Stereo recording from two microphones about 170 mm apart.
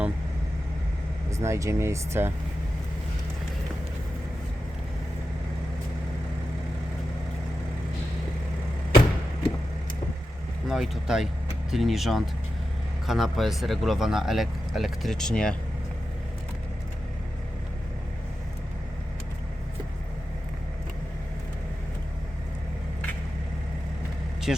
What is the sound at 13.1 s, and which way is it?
Speech, centre (ahead or behind).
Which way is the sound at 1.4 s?
15° right (ahead or behind).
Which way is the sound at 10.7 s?
Centre (ahead or behind).